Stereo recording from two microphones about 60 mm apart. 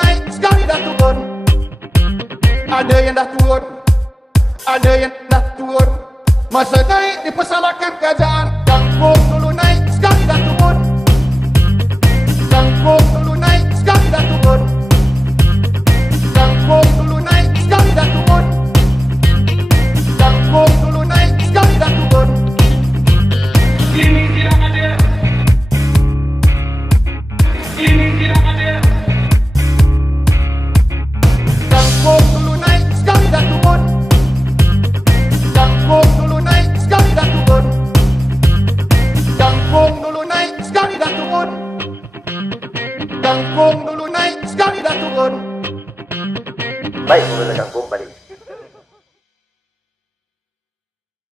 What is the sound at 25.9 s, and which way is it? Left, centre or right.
Music, centre.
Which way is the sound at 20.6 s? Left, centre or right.
Centre.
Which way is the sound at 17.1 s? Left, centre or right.
Centre.